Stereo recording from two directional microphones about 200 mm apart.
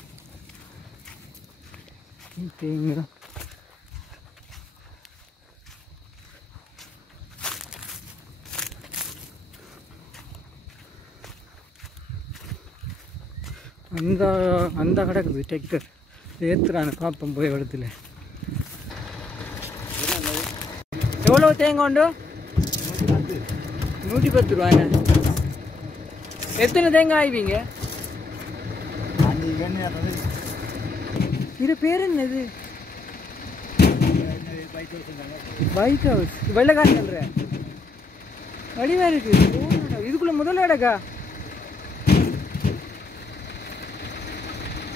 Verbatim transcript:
Tingnan. அந்த அந்த கிடக்குது டிராக்டர் ஏற்றுறான்னு பார்ப்போம் போய் இடத்துல. எவ்வளோ தேங்காய் உண்டு? நூற்றி பத்து ரூபாங்க. எத்தனை தேங்காய் ஆய்வீங்க? இது பேர் என்னது? White house. வெள்ளைக்காரன் சொல்கிறேன். வடிவா இருக்கு. இதுக்குள்ள முதல்ல இடக்கா?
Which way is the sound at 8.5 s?
Centre (ahead or behind).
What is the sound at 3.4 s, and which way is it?
Walk, 5° left (ahead or behind).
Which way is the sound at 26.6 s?
5° left (ahead or behind).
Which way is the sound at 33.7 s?
50° left (ahead or behind).